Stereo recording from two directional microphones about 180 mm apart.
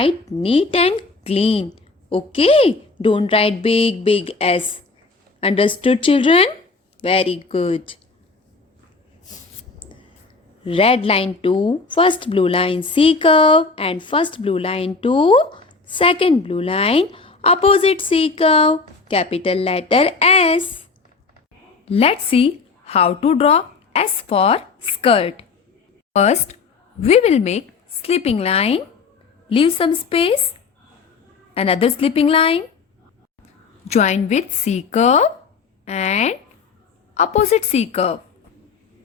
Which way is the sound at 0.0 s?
30° left (ahead or behind).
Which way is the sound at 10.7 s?
30° left (ahead or behind).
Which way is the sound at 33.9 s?
40° left (ahead or behind).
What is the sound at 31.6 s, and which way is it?
Speech, 35° left (ahead or behind).